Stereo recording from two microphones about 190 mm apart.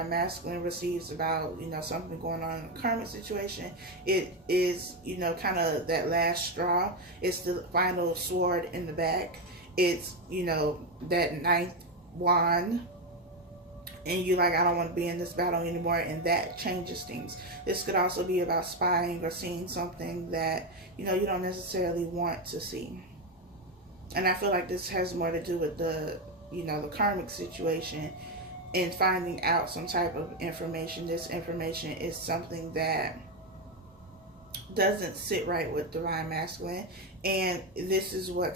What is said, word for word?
masculine receives about, you know, something going on in a karmic situation, it is, you know, kind of that last straw. It's the final sword in the back. It's, you know, that ninth wand. And you like, I don't want to be in this battle anymore, and that changes things. This could also be about spying or seeing something that, you know, you don't necessarily want to see. And I feel like this has more to do with the, you know, the karmic situation and finding out some type of information. This information is something that doesn't sit right with Divine Masculine, and this is what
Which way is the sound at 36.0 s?
55° right (ahead or behind).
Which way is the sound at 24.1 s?
55° right (ahead or behind).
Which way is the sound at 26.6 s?
55° right (ahead or behind).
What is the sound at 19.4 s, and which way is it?
Speech, 55° right (ahead or behind).